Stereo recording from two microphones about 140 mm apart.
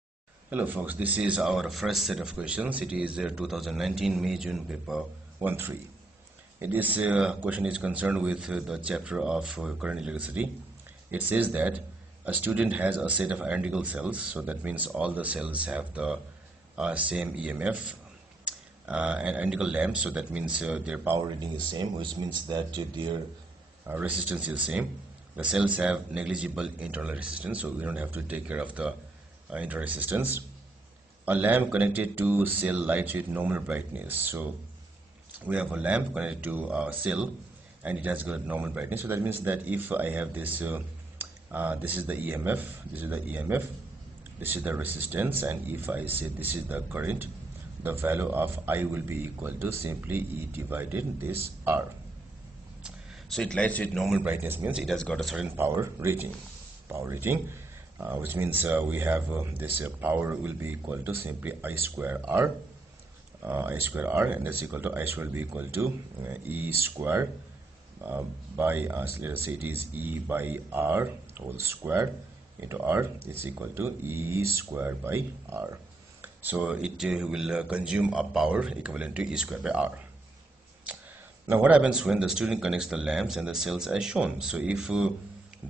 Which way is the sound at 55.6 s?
20° right (ahead or behind).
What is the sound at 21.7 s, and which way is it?
Speech, 35° right (ahead or behind).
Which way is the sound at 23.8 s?
10° right (ahead or behind).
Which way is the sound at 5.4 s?
15° right (ahead or behind).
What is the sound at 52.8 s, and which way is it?
Speech, 5° left (ahead or behind).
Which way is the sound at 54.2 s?
15° right (ahead or behind).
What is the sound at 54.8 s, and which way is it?
Speech, 5° left (ahead or behind).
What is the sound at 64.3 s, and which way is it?
Speech, 10° right (ahead or behind).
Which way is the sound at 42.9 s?
10° right (ahead or behind).